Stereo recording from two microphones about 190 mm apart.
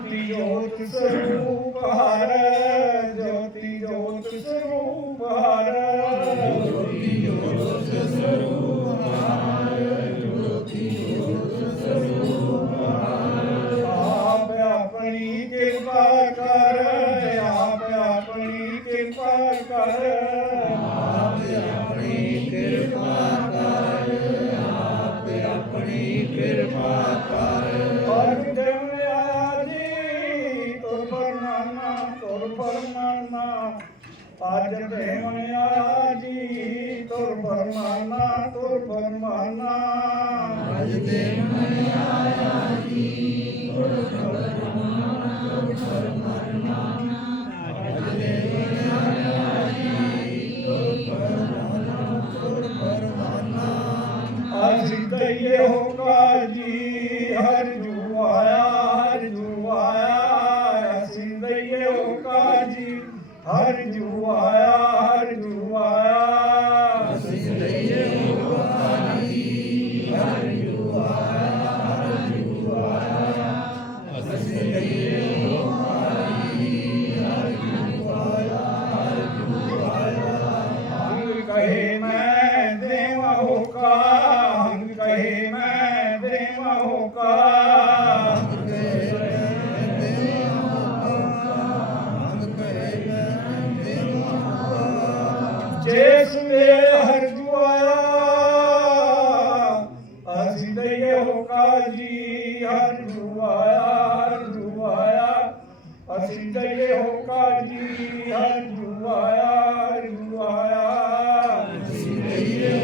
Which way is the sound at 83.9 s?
45° left (ahead or behind).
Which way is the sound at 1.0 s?
50° left (ahead or behind).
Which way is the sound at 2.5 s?
40° left (ahead or behind).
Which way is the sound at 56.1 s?
40° left (ahead or behind).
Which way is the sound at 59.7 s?
20° left (ahead or behind).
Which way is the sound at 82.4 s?
45° left (ahead or behind).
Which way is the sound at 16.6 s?
40° left (ahead or behind).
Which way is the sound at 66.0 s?
20° left (ahead or behind).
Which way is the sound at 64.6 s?
45° left (ahead or behind).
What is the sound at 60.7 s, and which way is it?
Mantra, 40° left (ahead or behind).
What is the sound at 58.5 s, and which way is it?
Music, 45° left (ahead or behind).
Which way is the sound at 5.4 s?
40° left (ahead or behind).